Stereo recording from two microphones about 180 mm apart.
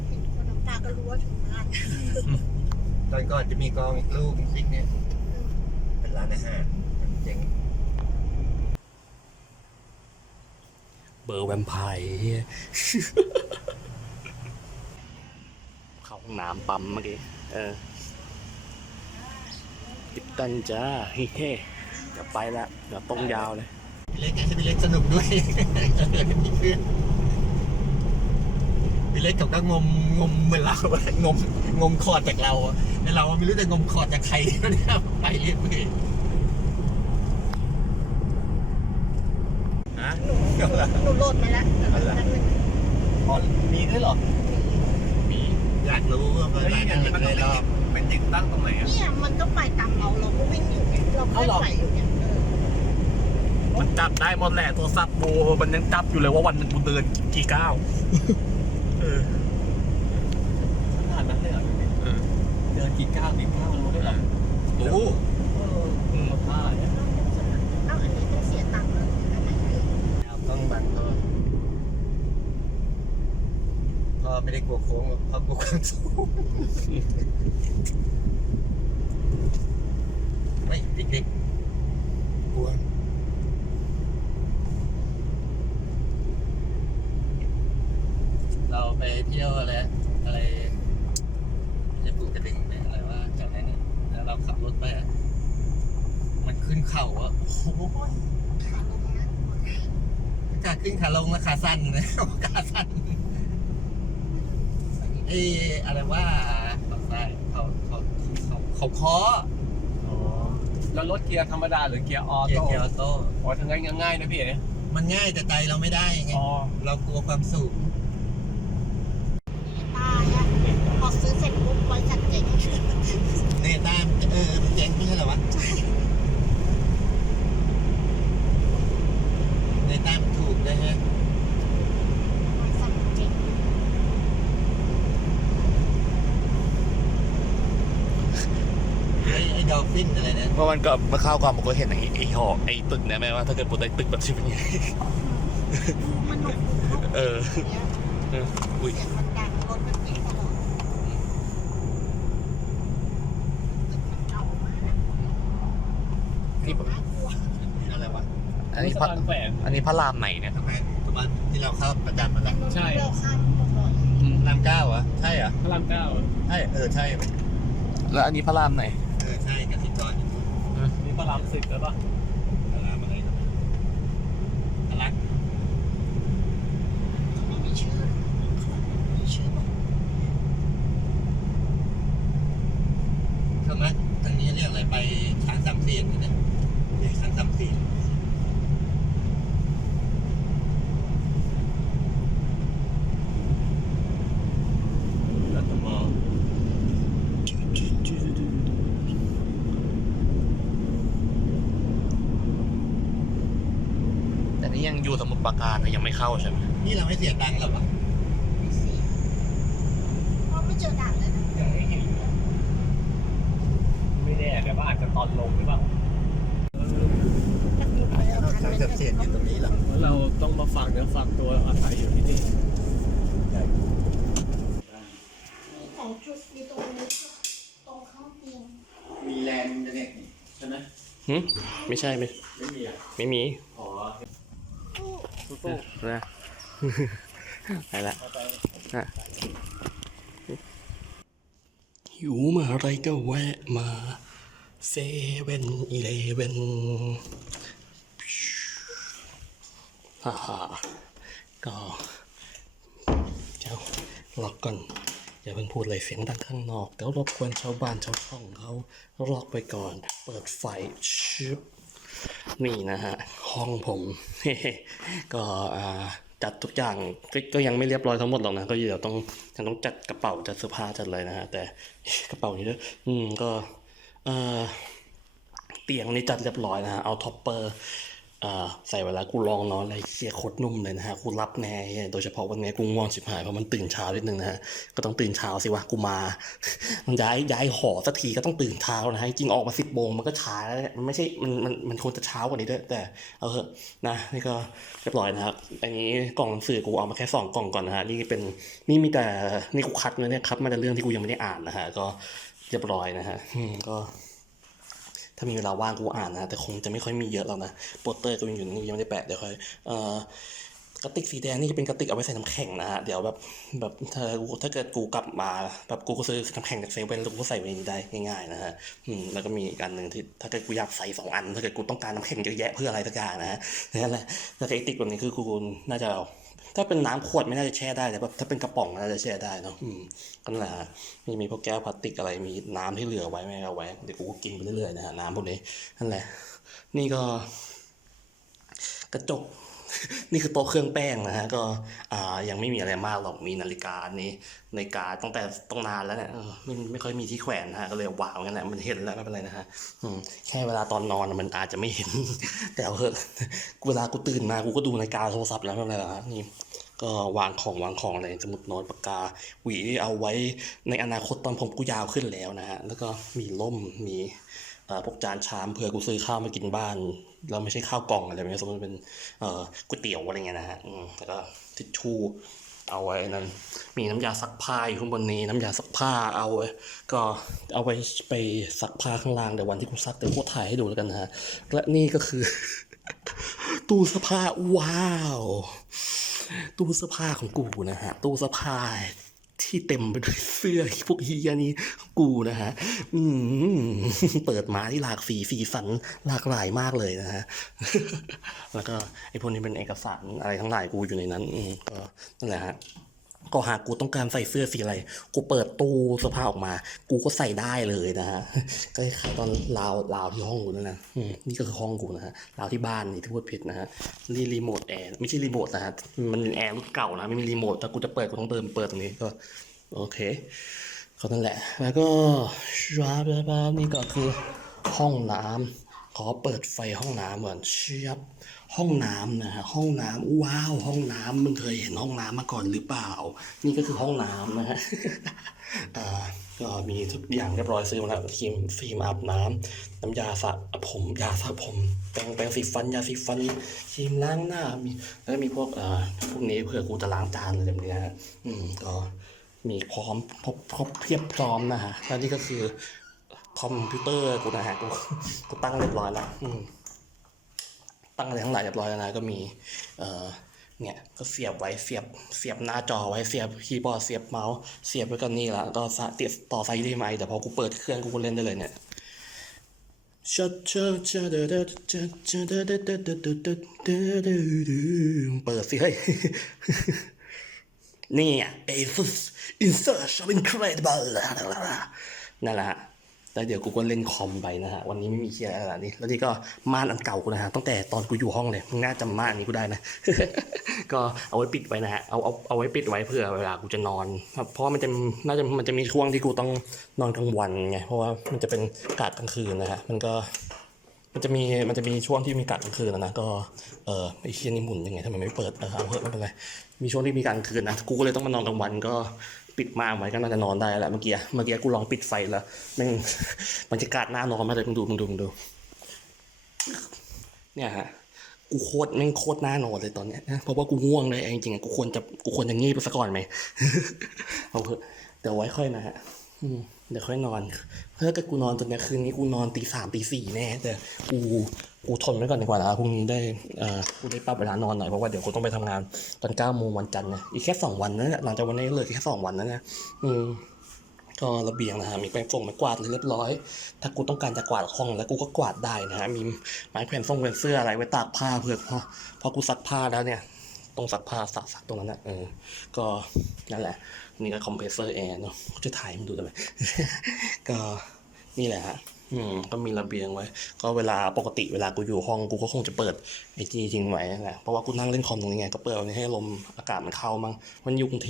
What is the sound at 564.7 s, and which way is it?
Speech, 30° left (ahead or behind).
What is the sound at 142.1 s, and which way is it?
Speech, 10° left (ahead or behind).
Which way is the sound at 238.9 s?
Centre (ahead or behind).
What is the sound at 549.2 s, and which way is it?
Speech, 30° left (ahead or behind).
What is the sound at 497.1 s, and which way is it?
Speech, 10° left (ahead or behind).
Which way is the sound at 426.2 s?
20° left (ahead or behind).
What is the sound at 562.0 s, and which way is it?
Speech, 15° left (ahead or behind).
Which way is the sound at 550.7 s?
5° left (ahead or behind).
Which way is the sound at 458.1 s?
15° left (ahead or behind).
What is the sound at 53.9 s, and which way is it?
Speech, centre (ahead or behind).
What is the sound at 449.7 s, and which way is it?
Speech, 30° left (ahead or behind).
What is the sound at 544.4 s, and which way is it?
Speech, 10° left (ahead or behind).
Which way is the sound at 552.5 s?
35° left (ahead or behind).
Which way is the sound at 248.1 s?
5° left (ahead or behind).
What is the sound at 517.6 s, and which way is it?
Speech, centre (ahead or behind).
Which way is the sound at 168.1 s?
15° left (ahead or behind).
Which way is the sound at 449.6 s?
25° left (ahead or behind).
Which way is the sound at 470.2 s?
Centre (ahead or behind).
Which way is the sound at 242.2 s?
5° left (ahead or behind).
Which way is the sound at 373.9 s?
Centre (ahead or behind).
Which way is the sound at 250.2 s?
Centre (ahead or behind).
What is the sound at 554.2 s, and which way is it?
Speech, centre (ahead or behind).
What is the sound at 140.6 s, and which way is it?
Speech, centre (ahead or behind).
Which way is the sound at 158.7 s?
15° left (ahead or behind).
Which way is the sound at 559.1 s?
10° left (ahead or behind).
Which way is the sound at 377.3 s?
25° left (ahead or behind).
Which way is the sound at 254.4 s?
5° left (ahead or behind).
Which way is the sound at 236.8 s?
5° left (ahead or behind).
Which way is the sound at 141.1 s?
20° left (ahead or behind).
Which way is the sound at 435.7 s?
5° left (ahead or behind).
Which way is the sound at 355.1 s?
10° left (ahead or behind).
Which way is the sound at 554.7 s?
25° left (ahead or behind).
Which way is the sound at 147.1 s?
5° left (ahead or behind).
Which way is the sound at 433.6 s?
25° left (ahead or behind).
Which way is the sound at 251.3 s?
5° left (ahead or behind).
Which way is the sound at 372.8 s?
15° left (ahead or behind).